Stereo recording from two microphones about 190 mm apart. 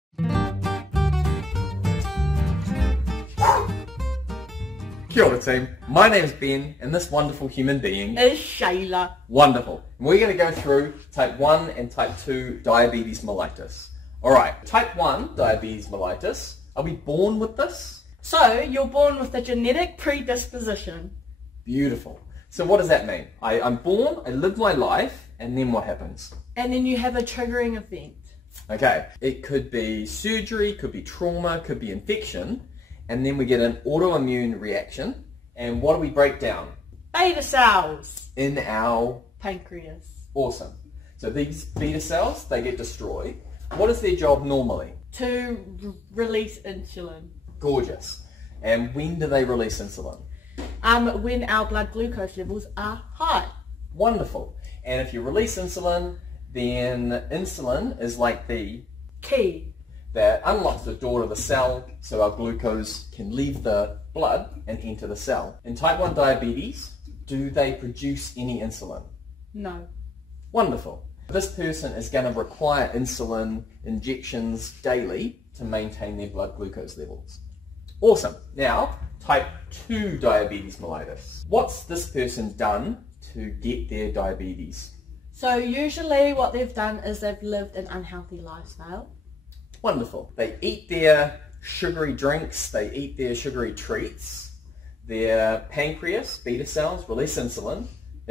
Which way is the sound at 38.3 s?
20° left (ahead or behind).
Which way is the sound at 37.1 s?
10° right (ahead or behind).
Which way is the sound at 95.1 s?
10° left (ahead or behind).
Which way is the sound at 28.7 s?
20° left (ahead or behind).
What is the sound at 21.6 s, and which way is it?
Speech, 15° left (ahead or behind).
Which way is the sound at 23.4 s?
15° left (ahead or behind).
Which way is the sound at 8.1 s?
10° right (ahead or behind).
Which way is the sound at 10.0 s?
15° left (ahead or behind).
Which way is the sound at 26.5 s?
10° right (ahead or behind).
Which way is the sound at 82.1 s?
10° left (ahead or behind).